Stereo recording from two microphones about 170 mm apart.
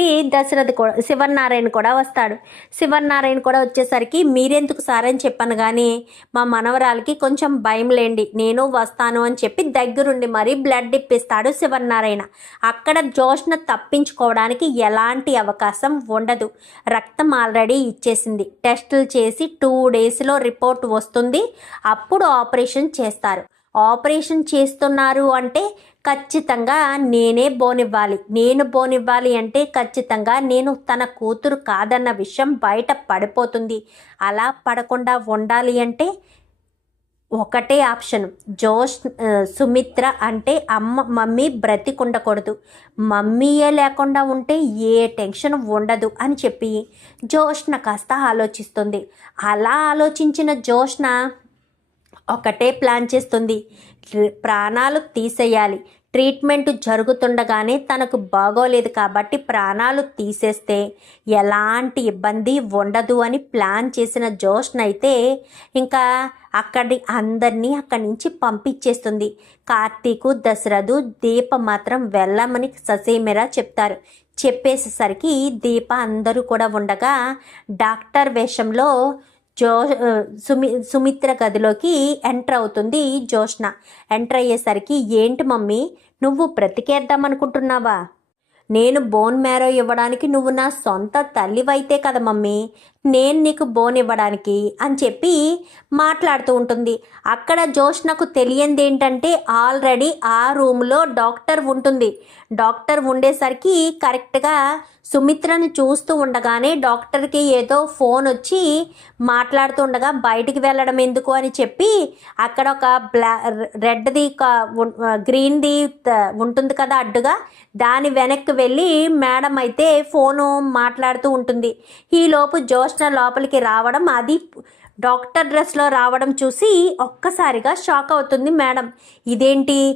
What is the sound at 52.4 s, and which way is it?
A woman's voice, 5° right (ahead or behind).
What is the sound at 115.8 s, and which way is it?
Speech, 20° right (ahead or behind).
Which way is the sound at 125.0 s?
Centre (ahead or behind).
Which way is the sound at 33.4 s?
5° right (ahead or behind).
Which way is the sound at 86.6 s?
5° left (ahead or behind).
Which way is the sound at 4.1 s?
Centre (ahead or behind).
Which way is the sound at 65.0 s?
Centre (ahead or behind).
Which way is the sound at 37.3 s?
Centre (ahead or behind).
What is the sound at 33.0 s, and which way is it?
Speech, 15° right (ahead or behind).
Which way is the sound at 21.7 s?
Centre (ahead or behind).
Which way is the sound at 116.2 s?
Centre (ahead or behind).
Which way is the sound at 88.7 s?
5° right (ahead or behind).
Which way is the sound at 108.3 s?
Centre (ahead or behind).